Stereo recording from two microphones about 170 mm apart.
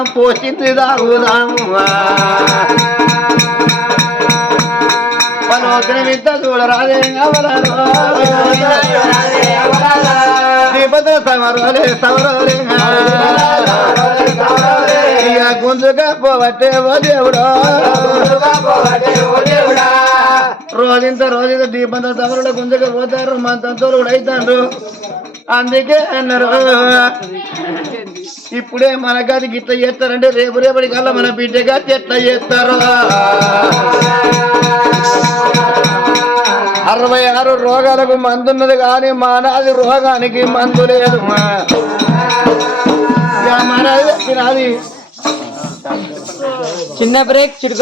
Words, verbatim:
போஷித்து தாகுதாம் பலோக்கின வித்த சூழராதே அவரோ தீபத சமரோலே சமரோலே గుంజుగా పోవట్టే ఓ దేవుడా రోజంత రోజంత దీపంత సమరుల గుంజుగా పోతారు మంతంతోలు ఉడైతాండ్రు అందుకే అన్నారు ఇప్పుడే మనకది గిట్ల చేస్తారంటే రేపు రేపటి కల్లా మన బిడ్డగా ఎట్లా చేస్తారు అరవై ఆరు రోగాలకు మందున్నది కానీ మానాది రోగానికి మందు లేదు మనది చిన్న బ్రేక్ చిరుకు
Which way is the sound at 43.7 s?
10° right (ahead or behind).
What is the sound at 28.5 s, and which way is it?
A man's voice, 5° right (ahead or behind).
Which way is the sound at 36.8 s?
10° right (ahead or behind).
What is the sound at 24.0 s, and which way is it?
A man's voice, 10° right (ahead or behind).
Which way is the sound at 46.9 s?
30° left (ahead or behind).